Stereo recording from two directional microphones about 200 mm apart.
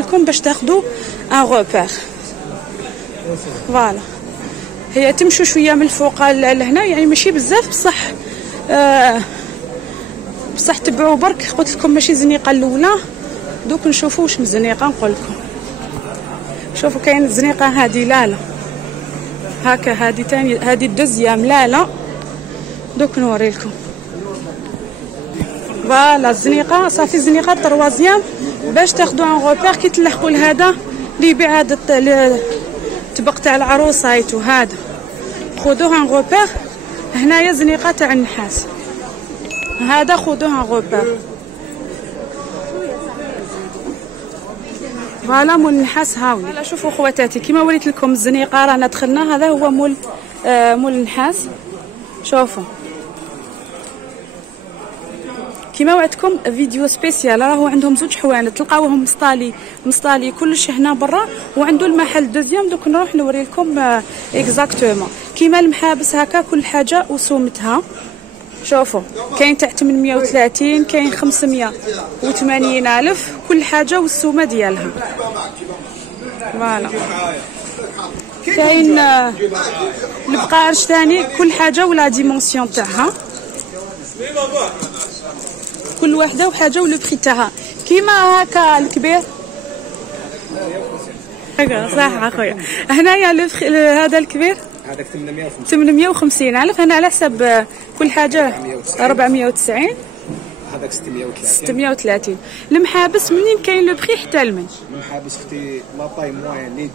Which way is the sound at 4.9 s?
Centre (ahead or behind).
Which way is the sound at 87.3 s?
10° right (ahead or behind).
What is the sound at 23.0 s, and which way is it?
Speech, 5° left (ahead or behind).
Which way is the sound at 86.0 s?
30° left (ahead or behind).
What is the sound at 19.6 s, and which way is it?
Speech, centre (ahead or behind).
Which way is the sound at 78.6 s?
20° left (ahead or behind).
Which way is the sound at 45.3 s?
15° left (ahead or behind).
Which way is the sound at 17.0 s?
5° left (ahead or behind).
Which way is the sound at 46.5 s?
Centre (ahead or behind).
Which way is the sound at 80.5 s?
10° left (ahead or behind).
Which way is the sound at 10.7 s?
5° left (ahead or behind).